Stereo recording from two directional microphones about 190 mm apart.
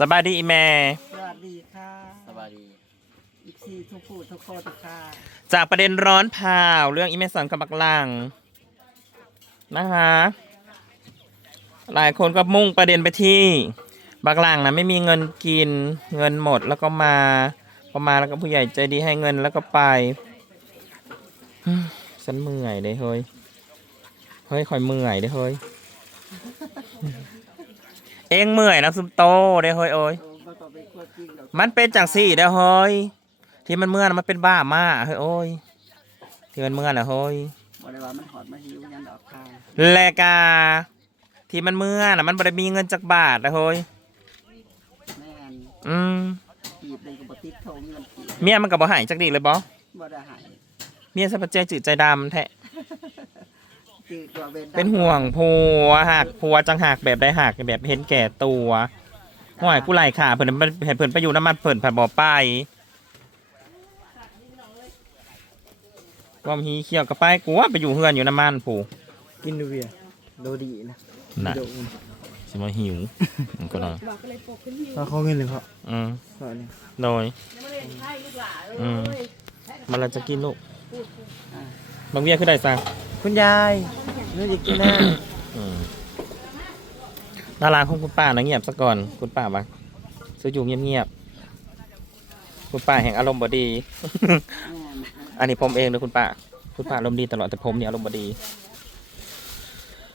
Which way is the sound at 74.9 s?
15° left (ahead or behind).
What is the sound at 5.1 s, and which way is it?
Speech, 5° right (ahead or behind).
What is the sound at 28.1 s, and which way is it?
Speech, 15° right (ahead or behind).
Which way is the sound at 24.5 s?
20° right (ahead or behind).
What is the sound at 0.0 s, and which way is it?
Speech, 10° right (ahead or behind).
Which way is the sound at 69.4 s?
15° left (ahead or behind).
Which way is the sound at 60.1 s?
20° right (ahead or behind).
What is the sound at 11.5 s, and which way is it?
Speech, 20° right (ahead or behind).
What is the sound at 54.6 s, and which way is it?
Speech, 20° right (ahead or behind).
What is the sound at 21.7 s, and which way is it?
Speech, 20° right (ahead or behind).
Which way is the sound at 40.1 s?
15° right (ahead or behind).